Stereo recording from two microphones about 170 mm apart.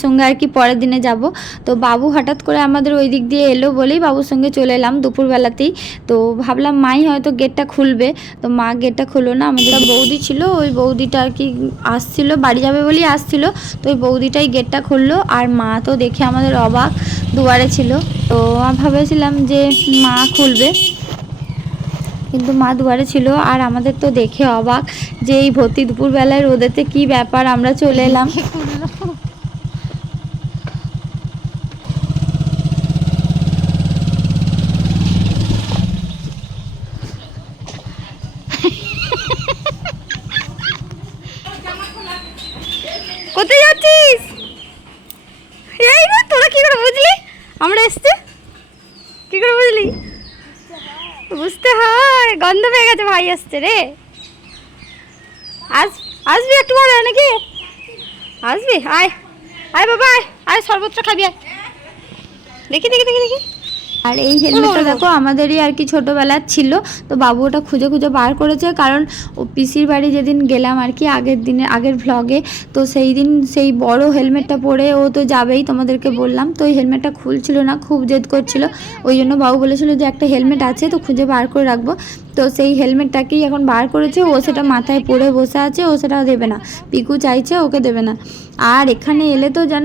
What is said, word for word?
সঙ্গে আর কি পরের দিনে যাব। তো বাবু হঠাৎ করে আমাদের ওই দিক দিয়ে এলো বলেই বাবুর সঙ্গে চলে এলাম দুপুরবেলাতেই। তো ভাবলাম মাই হয়তো গেটটা খুলবে, তো মা গেটটা খুললো না। আমাদের বৌদি ছিল, ওই বৌদিটা আর কি আসছিল, বাড়ি যাবে বলেই আসছিল, তো ওই বৌদিটাই গেটটা খুললো। আর মা তো দেখে আমাদের অবাক, দুয়ারে ছিল। তো ভাবেছিলাম যে মা খুলবে, কিন্তু মা দুয়ারে ছিল। আর আমাদের তো দেখে অবাক যে এই ভর্তি দুপুরবেলায় রোদেতে কি ব্যাপার, আমরা চলে এলাম। কোথায় যাচ্ছিস? এই না, তোরা কি করে বুঝলি আমরা এসছি? কি করে বুঝলি? বুঝতে হয়, গন্ধ পেয়ে গেছে, ভাই আসছে রে। আস আসবি একটু পরে নাকি? আসবি? আয় আয় বাবা, আয় আয়, শরবতটা খাবি, আয়। দেখি দেখি দেখি দেখি আর এই হেলমেটটা দেখো আমাদেরই আর কি ছোটোবেলার ছিল। তো বাবু ওটা খুঁজে খুঁজে বার করেছে, কারণ ও পিসির বাড়ি যেদিন গেলাম আর কি আগের দিনে আগের ভ্লগে, তো সেই দিন সেই বড় হেলমেটটা পরে ও তো যাবেই, তোমাদেরকে বললাম। তো এই হেলমেটটা খুলছিল না, খুব জেদ করছিল। ওই জন্য বাবু বলেছিল যে একটা হেলমেট আছে, তো খুঁজে বার করে রাখবো। তো সেই হেলমেটটাকেই এখন বার করেছে, ও সেটা মাথায় পরে বসে আছে, ও সেটা দেবে না। পিকু চাইছে, ওকে দেবে না। আর এখানে এলে তো জানো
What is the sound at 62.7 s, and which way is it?
A woman's voice, 5° left (ahead or behind).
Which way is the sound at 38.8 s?
30° right (ahead or behind).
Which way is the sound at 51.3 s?
10° left (ahead or behind).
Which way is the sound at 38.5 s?
20° right (ahead or behind).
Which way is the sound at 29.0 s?
10° left (ahead or behind).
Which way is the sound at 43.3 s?
10° left (ahead or behind).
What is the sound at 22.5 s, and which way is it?
A woman's voice, 15° right (ahead or behind).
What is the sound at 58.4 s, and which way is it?
A woman's voice, 10° left (ahead or behind).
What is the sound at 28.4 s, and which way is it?
Speech, 25° left (ahead or behind).